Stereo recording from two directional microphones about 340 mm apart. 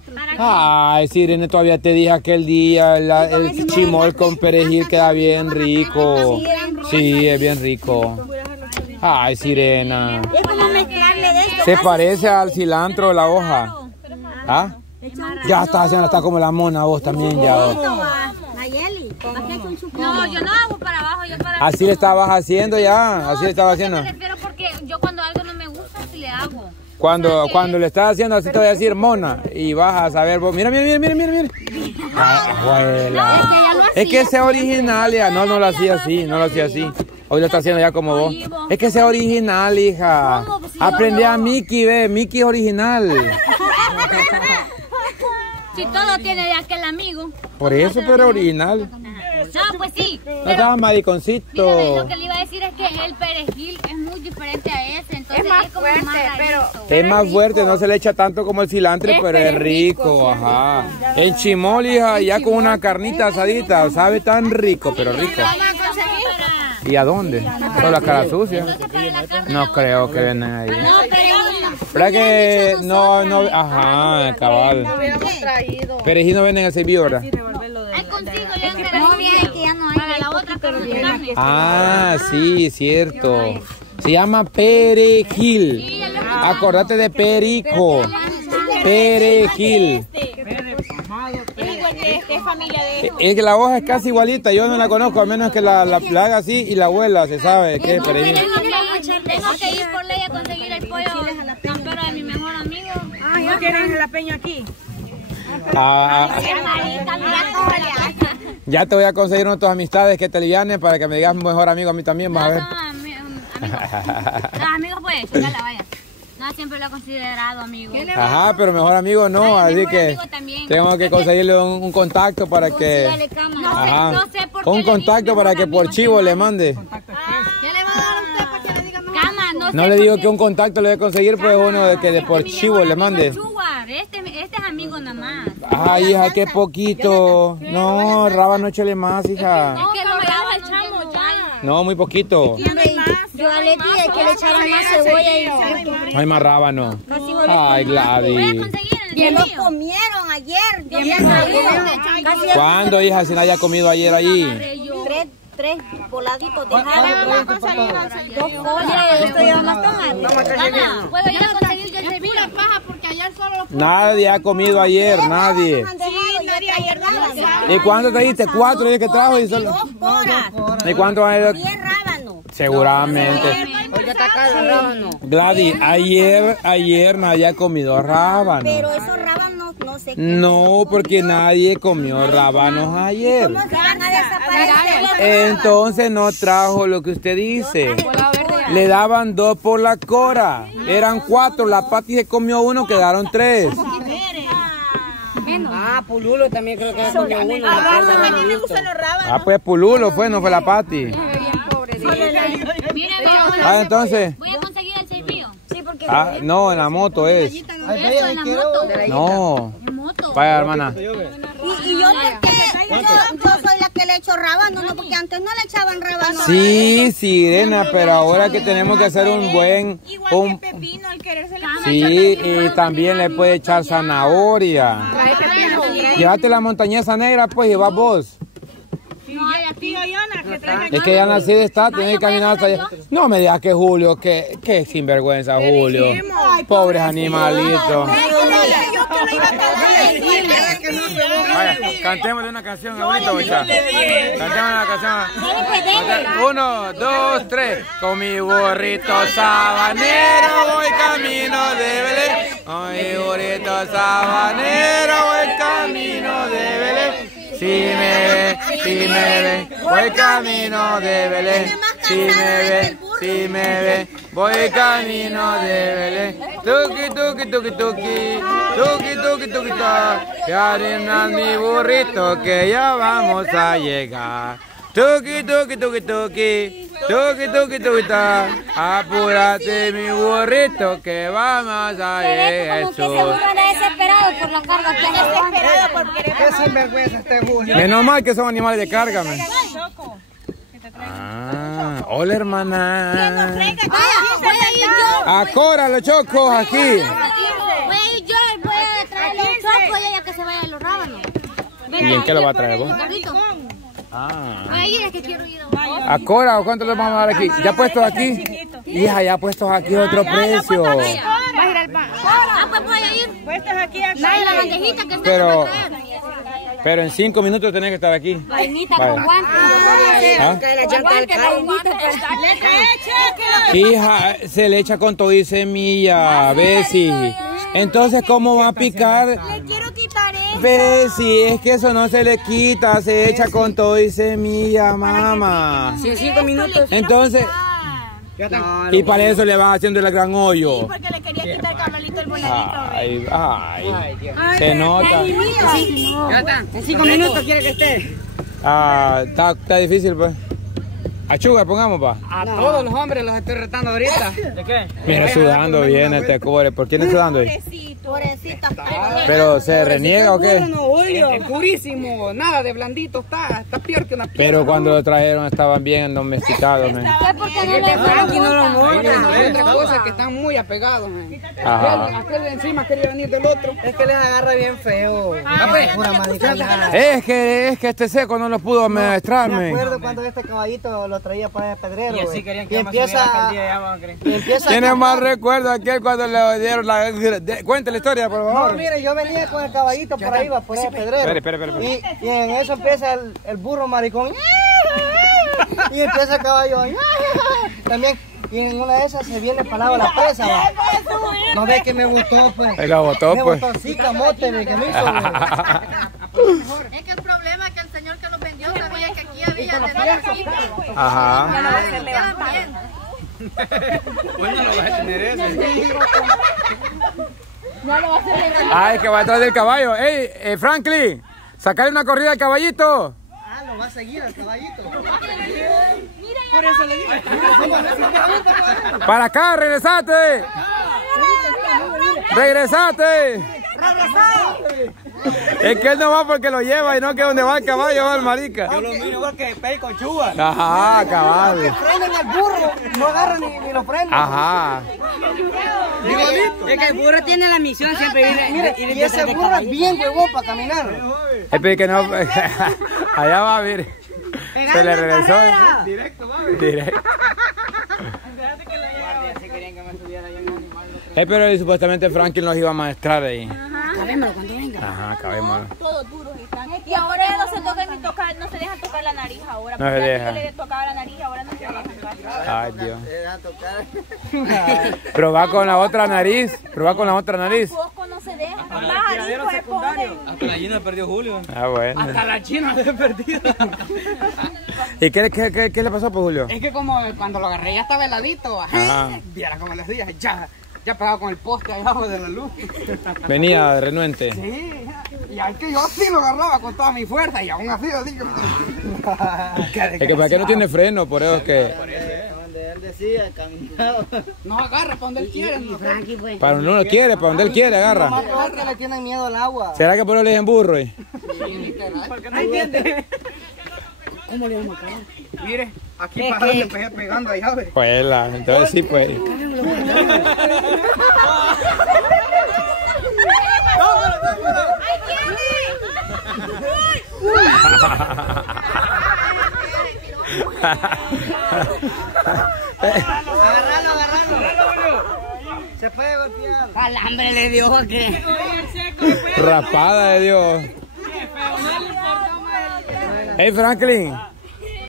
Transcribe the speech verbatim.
Ay, si Irene, todavía te dije aquel día, la, el chimol con perejil queda bien rico. Sí, es bien rico. Ay, Sirena. Es como mezclarle de esto. Se parece al cilantro la hoja. ¿Ah? Ya estás haciendo, está como la mona vos también ya. No, yo no hago para abajo, yo para Así le estabas haciendo ya, así le estabas haciendo. Me refiero porque yo cuando algo no me gusta, así le hago. Cuando, cuando le estás haciendo así te voy a decir mona y vas a saber vos. Mira, mira, mira, mira, mira. Abuela. Es que sea original, ya. No, no lo hacía así, no lo hacía así. Hoy lo está haciendo ya como vos. Es que sea original, hija. Aprende a Mickey, ve. Mickey es original. Si todo tiene de aquel amigo. Por eso, pero original. No, pues sí. No estaba mariconcito. Mírame, lo que le iba a decir es que el perejil es muy diferente a ese. Entonces es más es como fuerte, más pero es más rico. fuerte, no se le echa tanto como el cilantro, es pero es rico, rico ajá. El chimol, hija, ya con una carnita asadita, sabe tan rico, pero rico. ¿Y a dónde? ¿Solo la cara sucia? No creo que vengan ahí. No, ¿verdad que no, no, ajá, cabal? Perejil no venden en el servicio, ¿verdad? Ah, sí, cierto. Se llama perejil. Acordate de perico. Perejil. Es que la hoja es casi igualita. Yo no la conozco, a menos que la, la, la haga así y la abuela se sabe que es perejil. Tengo que ir por ley a conseguir el pollo campero de mi mejor amigo. Ah, ¿no quieren la peña aquí? Ah, ya te voy a conseguir uno de tus amistades que te livianen para que me digas un mejor amigo a mí también, vas a ver. No, amigos pues, chingala, vaya. No, siempre lo he considerado amigo. Ajá, pero mejor amigo no, Ay, así que tengo que conseguirle un, un contacto para que... Ajá, no sé por qué un contacto para que por chivo le mande. ¿Qué le va a dar a usted para que le diga mejor? Cama, no, no le digo que un contacto le voy a conseguir, pues uno de que de por chivo le mande. Este, este es amigo nada más. Ay, hija, qué poquito. No, rábano, échale más, hija. Es que no me la echamos ya. No, muy poquito. Yo le dije que le echaran más cebolla y... Ay, más rábano. Ay, Gladys. Que lo comieron ayer. ¿Cuándo, hija, si no haya comido ayer allí? Tres, tres voladitos de jara. Dos cosas. Esto ya vamos a tomar. ¿Puedo ir a conseguir el servicio? Nadie ha comido ayer, nadie. Sí, nadie ayer nada. ¿Y cuánto te diste? Cuatro días que trajo y solo... Dos horas. ¿Y cuánto hay? Diez rábanos. Seguramente. Porque está caro el rábano. Gladys, ayer, ayer nadie ha comido rábano. Pero esos rábanos no se... No, porque nadie comió rábanos ayer. ¿Cómo se van a desaparecer? Entonces no trajo lo que usted dice. Le daban dos por la cora. Eran cuatro. La Pati se comió uno, quedaron tres. Ah, Pululo también creo que comió uno. A mí me gustan los rábanos. Ah, pues Pululo fue, no fue la Pati. Ah, entonces. Voy a conseguir el servicio. Sí, porque. Ah, no, en la moto es. No. Vaya, hermana. Y, y yo porque yo, yo soy la que le echo rábano, no, porque antes no le echaban rábano. Sí, Sirena, pero ahora que tenemos que hacer un buen... Igual un, que pepino, al quererse le Sí, y también le puede echar zanahoria. Llévate la montañesa negra, pues, y vas vos. Es que ya nací de estar, tenés que caminar hasta allá. No me digas que Julio, que, que sinvergüenza Julio. Pobres animalitos. Vaya, cantémosle una canción ahorita, muchachos. Cantemos una canción. Uno, dos, tres. Con mi burrito sabanero voy camino de Belén. Con mi burrito sabanero voy camino de Belén. Si me ven, si me ven, voy camino de Belén. Si me ven, si me ven, voy camino de Belén. Tuki, tuki, tuki, tuki, tuki, tuki, tuki, tuki. Que arena mi burrito que ya vamos a llegar. Tuki, tuki, tuki, tuki, tuki, tuki, tuki, tuki. Apúrate mi burrito que vamos a llegar. Como que seguro era desesperado por la carga. Desesperado por querer. Qué sinvergüenza este Julio. Menos mal que son animales de carga, man. Ah, hola hermana. A Cora, los chocos aquí. Voy a ir yo, voy a traer los chocos y ella que se vaya a los rábanos. ¿Y en qué lo va a traer vos? Ah. Ahí es que quiero ir. A Cora, ¿cuánto le vamos a dar aquí? ¿Ya puestos aquí? Hija, ya puestos aquí otro precio. Va a ir al pan. Ah, pues voy a ir. Puestos aquí a la bandejita que pero, pero en cinco minutos tenés que estar aquí. Vainita con guantes. ¿Ah? Hija, se le echa con todo y semilla, Bessie. Entonces, ¿cómo va a picar? Le quiero quitar eso. Bessie, es que eso no se le quita, se echa con todo y semilla, mamá. Sí, cinco minutos. Entonces... Claro. Y para eso le van haciendo el gran hoyo. Sí, porque le quería quitar Carmelito el voladito. Ay, ay, ay, se nota. Ay, sí, no. Ya está. En cinco minutos quiere que esté. Ah, está, está difícil, pues. A Chuga, pongamos, pa. A no. Todos los hombres los estoy retando ahorita. ¿De qué? Viene sudando bien este cobre. ¿Por qué viene sudando ahí? Pobrecita. ¿Pero se reniega o qué? No, es purísimo. Nada de blandito está. Está peor que una piedra. Pero cuando lo trajeron estaban bien domesticados, man. ¿Qué? Porque no le aquí no lo mueven. Otra cosa es que están muy apegados, man. Ajá. Aquel de encima quería venir del otro. Es que les agarra bien feo. Es que, es que este seco no lo pudo maestrarme. Me acuerdo cuando este caballito lo traía para el pedrero. Y así querían que empieza. Tiene más recuerdo aquel cuando le dieron la. Cuéntale la historia, por favor. No, mire, yo venía con el caballito por ahí, va por el pedrero. Espera, espera, espera. Y, y en eso empieza el, el burro maricón. Y empieza el caballo. También. Y en una de esas se viene parado la presa, va. No ve que me gustó, pues. Ahí la botó, me pues. Me botó así, camote, de que me hizo. Es que el problema es que el señor que los vendió sabía que aquí había de dos. Ajá. Ya no se levantan bien. Pues no lo vas a tener ese. No lo vas a tener. Ah, es que va atrás del caballo. Ey, eh, Franklin, sacale una corrida al caballito. Ah, lo va a seguir al caballito. Por eso le digo. Para acá, regresate. Regresate. Regresate. Es que él no va porque lo lleva y no que donde va el caballo va el marica. Yo lo miro igual que Pei con Chuba. Ajá, caballo. Que frenen al burro, no agarran ni, ni lo frenan. Ajá. Es que el burro tiene la misión siempre ir. Y, y ese burro es bien huevón para caminar. Es que no. Allá va a ver. Se le regresó. Directo, mami. Directo. Eh, pero supuestamente Franklin los iba a maestrar ahí. Ajá. Cabémoslo cuando venga. Ajá, cabémoslo. Todos duros están. Y ahora no se tocan ni tocar, no se dejan tocar la nariz ahora. No se deja. Le tocaba la nariz, ahora no se dejan tocar. Ay, Dios. Se dejan tocar. Probar con la otra nariz. Probar con la otra nariz. Tampoco no se deja. Más secundario. Hasta la China perdió Julio. Ah, bueno. Hasta la China se perdido. ¿Y qué, qué, qué, qué le pasó, pues, Julio? Es que como cuando lo agarré ya estaba heladito. Viera como les dije, ya. Ya pegado con el poste ahí abajo de la luz. Venía de renuente. Sí, y al que yo sí lo agarraba con toda mi fuerza y aún así lo digo. Es que para que no tiene freno, por eso es que... Donde él decía, caminado. No agarra para donde él quiere. No. Para donde uno quiere, para donde él quiere, agarra. Más peor que le tienen miedo al agua. ¿Será que por eso le dicen burro? Eh? Sí, literal. ¿Por qué no entiende? ¿Cómo le vamos a caer? Mire, aquí para que... le pegando ahí, ¿sabes? Pues la, entonces sí, pues. Agarralo, agarralo. Se puede golpear. Calambre le dio a qué. Rapada le dio. Hey Franklin.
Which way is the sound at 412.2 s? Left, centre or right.
Right.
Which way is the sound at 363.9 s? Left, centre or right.
Centre.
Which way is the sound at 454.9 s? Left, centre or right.
Centre.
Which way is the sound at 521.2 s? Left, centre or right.
Centre.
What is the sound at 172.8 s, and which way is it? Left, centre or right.
Speech, centre.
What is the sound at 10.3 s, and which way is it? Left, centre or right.
Speech, left.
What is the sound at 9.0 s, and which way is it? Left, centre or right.
Speech, centre.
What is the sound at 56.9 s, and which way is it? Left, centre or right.
Speech, centre.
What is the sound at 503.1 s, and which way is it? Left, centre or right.
Speech, left.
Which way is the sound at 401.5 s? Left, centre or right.
Right.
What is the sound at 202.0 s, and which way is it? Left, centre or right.
Music, left.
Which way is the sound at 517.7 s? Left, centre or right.
Centre.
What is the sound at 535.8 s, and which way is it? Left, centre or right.
Speech, right.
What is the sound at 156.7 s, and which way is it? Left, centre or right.
Speech, centre.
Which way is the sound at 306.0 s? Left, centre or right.
Centre.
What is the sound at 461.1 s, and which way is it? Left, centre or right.
A man's voice, centre.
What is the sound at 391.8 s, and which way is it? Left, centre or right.
Speech, centre.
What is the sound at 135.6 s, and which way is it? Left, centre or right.
Speech, centre.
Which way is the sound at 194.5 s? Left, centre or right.
Left.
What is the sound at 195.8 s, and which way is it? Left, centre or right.
Speech, left.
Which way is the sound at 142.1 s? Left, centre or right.
Centre.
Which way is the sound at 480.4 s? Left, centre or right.
Right.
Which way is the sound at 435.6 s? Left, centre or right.
Centre.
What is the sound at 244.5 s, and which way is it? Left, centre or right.
Speech, centre.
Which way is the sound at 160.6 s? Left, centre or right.
Left.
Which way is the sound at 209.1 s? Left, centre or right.
Centre.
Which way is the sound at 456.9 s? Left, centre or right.
Right.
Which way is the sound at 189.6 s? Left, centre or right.
Centre.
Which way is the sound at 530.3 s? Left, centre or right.
Centre.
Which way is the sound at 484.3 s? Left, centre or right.
Right.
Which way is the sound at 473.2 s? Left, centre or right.
Left.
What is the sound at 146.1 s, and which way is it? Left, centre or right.
Speech, left.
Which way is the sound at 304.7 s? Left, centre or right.
Centre.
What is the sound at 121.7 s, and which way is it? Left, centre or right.
Speech, left.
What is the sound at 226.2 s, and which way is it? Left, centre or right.
Speech, centre.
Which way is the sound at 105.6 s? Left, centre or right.
Centre.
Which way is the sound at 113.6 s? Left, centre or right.
Centre.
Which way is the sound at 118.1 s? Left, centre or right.
Centre.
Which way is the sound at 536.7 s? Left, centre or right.
Centre.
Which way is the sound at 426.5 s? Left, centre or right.
Centre.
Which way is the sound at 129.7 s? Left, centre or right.
Centre.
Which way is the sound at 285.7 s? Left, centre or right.
Right.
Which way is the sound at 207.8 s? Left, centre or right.
Centre.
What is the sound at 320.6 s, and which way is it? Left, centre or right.
Speech, left.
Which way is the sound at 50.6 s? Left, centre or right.
Centre.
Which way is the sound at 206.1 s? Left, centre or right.
Centre.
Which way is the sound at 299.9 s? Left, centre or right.
Centre.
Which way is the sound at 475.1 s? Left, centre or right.
Centre.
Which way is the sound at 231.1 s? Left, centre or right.
Centre.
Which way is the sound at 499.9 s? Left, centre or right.
Centre.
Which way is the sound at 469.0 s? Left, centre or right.
Centre.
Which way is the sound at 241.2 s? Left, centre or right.
Centre.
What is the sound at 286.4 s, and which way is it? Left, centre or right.
Speech, right.